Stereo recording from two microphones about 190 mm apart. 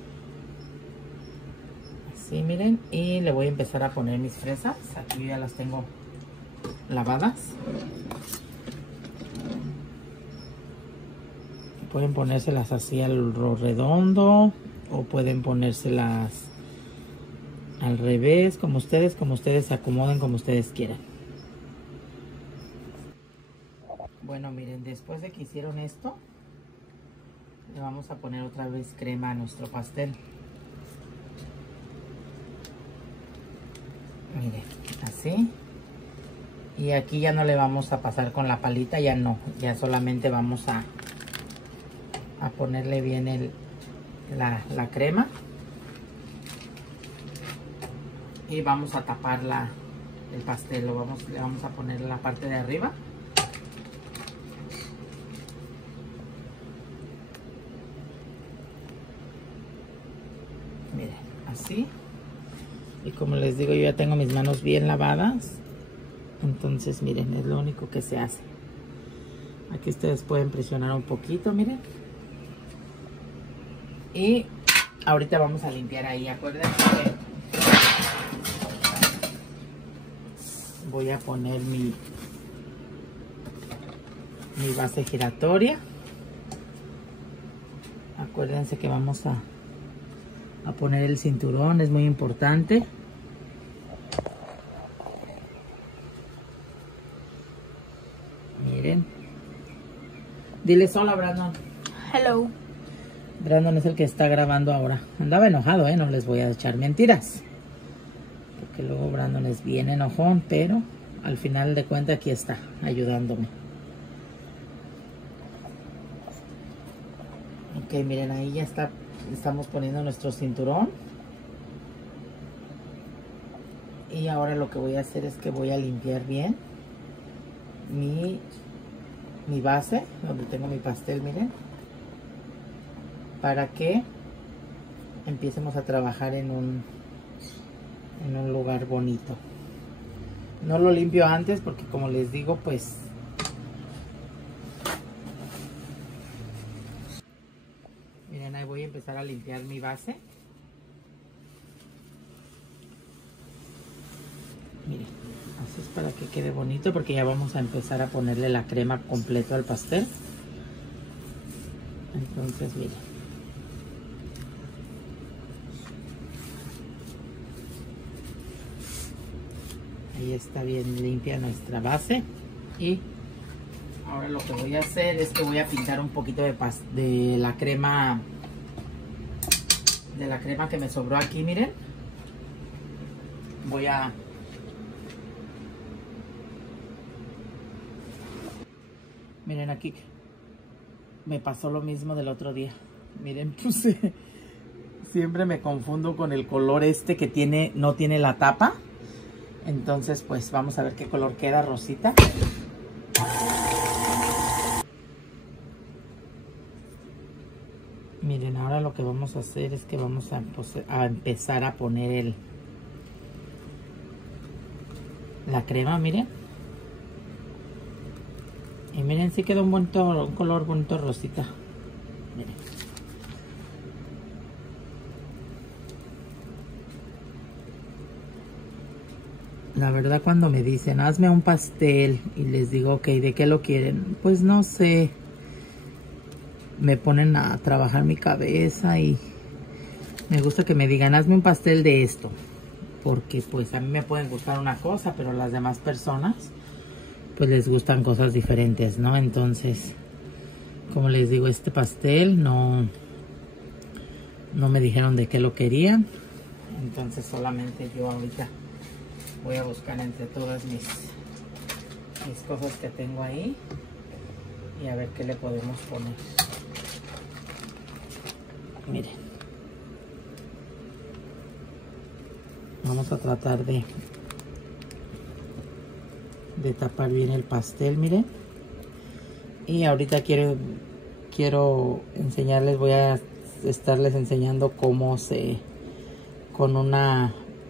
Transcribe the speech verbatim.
Así, miren. Y le voy a empezar a poner mis fresas. Aquí ya las tengo lavadas. Pueden ponérselas así al redondo o pueden ponérselas al revés, como ustedes, como ustedes se acomoden, como ustedes quieran. Bueno, miren, después de que hicieron esto, le vamos a poner otra vez crema a nuestro pastel. Miren, así. Y aquí ya no le vamos a pasar con la palita, ya no, ya solamente vamos a a ponerle bien el, la, la crema y vamos a tapar la, el pastel. Lo vamos, le vamos a poner la parte de arriba miren, así. Y como les digo, yo ya tengo mis manos bien lavadas, entonces miren, es lo único que se hace. Aquí ustedes pueden presionar un poquito, miren. Y ahorita vamos a limpiar ahí. Acuérdense que voy a poner mi, mi base giratoria. Acuérdense que vamos a, a poner el cinturón, es muy importante. Miren. Diles hola, Brandon. Hello. Brandon es el que está grabando ahora. Andaba enojado, ¿eh? No les voy a echar mentiras. Porque luego Brandon es bien enojón, pero al final de cuentas aquí está, ayudándome. Ok, miren, ahí ya está. Estamos poniendo nuestro cinturón. Y ahora lo que voy a hacer es que voy a limpiar bien mi, mi base, donde tengo mi pastel, miren. Para que empecemos a trabajar en un, en un lugar bonito. No lo limpio antes porque, como les digo, pues miren, ahí voy a empezar a limpiar mi base. Miren, así es para que quede bonito, porque ya vamos a empezar a ponerle la crema completo al pastel. Entonces, miren. Ahí está bien limpia nuestra base. Y ahora lo que voy a hacer es que voy a pintar un poquito de, de la crema de la crema que me sobró aquí, miren. Voy a miren, aquí me pasó lo mismo del otro día. Miren, puse siempre me confundo con el color este que tiene, no tiene la tapa. Entonces, pues vamos a ver qué color queda, rosita. Miren, ahora lo que vamos a hacer es que vamos a, a empezar a poner el la crema, miren. Y miren, sí quedó un, bonito, un color bonito rosita. Miren. La verdad, cuando me dicen, hazme un pastel, y les digo, ok, ¿de qué lo quieren? Pues no sé. Me ponen a trabajar mi cabeza y me gusta que me digan, hazme un pastel de esto. Porque pues a mí me pueden gustar una cosa, pero a las demás personas pues les gustan cosas diferentes, ¿no? Entonces, como les digo, este pastel no, no me dijeron de qué lo querían. Entonces solamente yo ahorita voy a buscar entre todas mis, mis cosas que tengo ahí y a ver qué le podemos poner. Miren. Vamos a tratar de, de tapar bien el pastel, miren. Y ahorita quiero, quiero enseñarles, voy a estarles enseñando cómo se, con una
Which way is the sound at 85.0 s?
45° left (ahead or behind).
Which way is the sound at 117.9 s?
50° left (ahead or behind).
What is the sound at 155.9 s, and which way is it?
Speech, 30° left (ahead or behind).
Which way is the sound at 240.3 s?
50° left (ahead or behind).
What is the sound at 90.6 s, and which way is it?
Speech, 45° left (ahead or behind).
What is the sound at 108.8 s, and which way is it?
Speech, 45° left (ahead or behind).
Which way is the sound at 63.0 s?
40° left (ahead or behind).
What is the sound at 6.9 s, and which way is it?
Speech, 40° left (ahead or behind).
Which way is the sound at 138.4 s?
45° left (ahead or behind).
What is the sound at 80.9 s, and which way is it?
Speech, 45° left (ahead or behind).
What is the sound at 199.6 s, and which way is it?
Speech, 25° left (ahead or behind).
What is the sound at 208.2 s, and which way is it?
Speech, 35° left (ahead or behind).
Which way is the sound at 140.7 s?
45° left (ahead or behind).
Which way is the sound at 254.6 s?
45° left (ahead or behind).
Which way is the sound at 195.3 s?
25° left (ahead or behind).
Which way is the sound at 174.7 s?
50° left (ahead or behind).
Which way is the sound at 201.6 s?
45° left (ahead or behind).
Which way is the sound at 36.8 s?
50° left (ahead or behind).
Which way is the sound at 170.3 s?
45° left (ahead or behind).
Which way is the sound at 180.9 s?
50° left (ahead or behind).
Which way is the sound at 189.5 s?
40° left (ahead or behind).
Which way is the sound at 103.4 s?
45° left (ahead or behind).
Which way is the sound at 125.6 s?
50° left (ahead or behind).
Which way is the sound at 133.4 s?
50° left (ahead or behind).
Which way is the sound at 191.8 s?
50° left (ahead or behind).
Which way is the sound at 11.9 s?
40° left (ahead or behind).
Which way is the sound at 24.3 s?
50° left (ahead or behind).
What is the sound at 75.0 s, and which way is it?
Cutlery, 45° left (ahead or behind).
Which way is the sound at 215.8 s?
35° left (ahead or behind).